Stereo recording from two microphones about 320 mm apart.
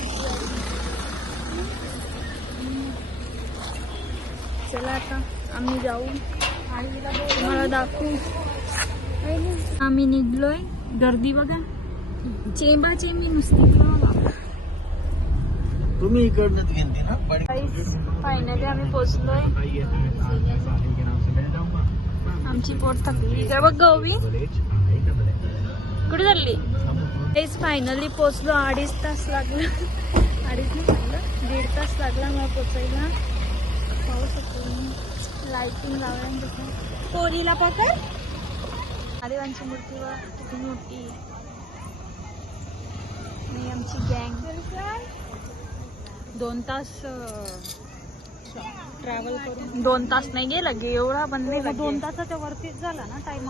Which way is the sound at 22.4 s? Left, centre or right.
Centre.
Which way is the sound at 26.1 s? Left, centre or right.
Centre.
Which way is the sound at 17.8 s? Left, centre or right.
Centre.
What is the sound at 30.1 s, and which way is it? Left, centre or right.
Boat, right.